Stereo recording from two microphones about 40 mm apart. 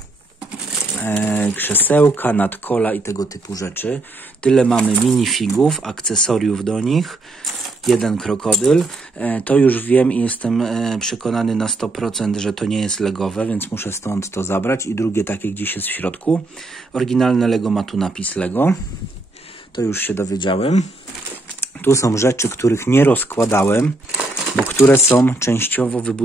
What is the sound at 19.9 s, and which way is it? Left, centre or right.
Speech, left.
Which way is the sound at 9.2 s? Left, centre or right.
Left.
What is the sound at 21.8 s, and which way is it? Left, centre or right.
Speech, left.